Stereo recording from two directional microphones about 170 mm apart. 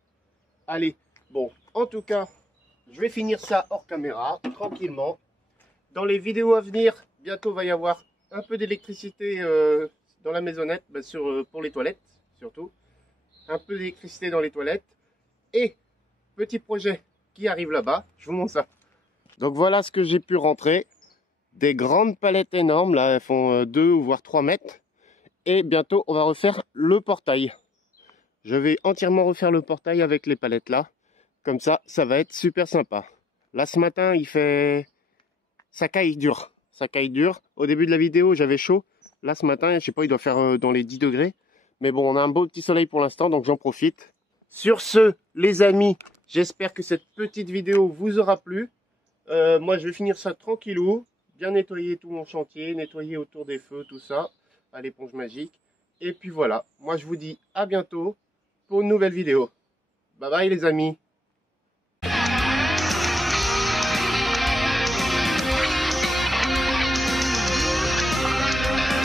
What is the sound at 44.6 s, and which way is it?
Speech, 5° left (ahead or behind).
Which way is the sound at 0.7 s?
10° left (ahead or behind).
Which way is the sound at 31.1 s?
40° left (ahead or behind).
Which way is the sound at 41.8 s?
30° left (ahead or behind).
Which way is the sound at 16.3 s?
Centre (ahead or behind).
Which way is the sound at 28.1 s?
50° left (ahead or behind).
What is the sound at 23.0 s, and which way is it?
Speech, 50° left (ahead or behind).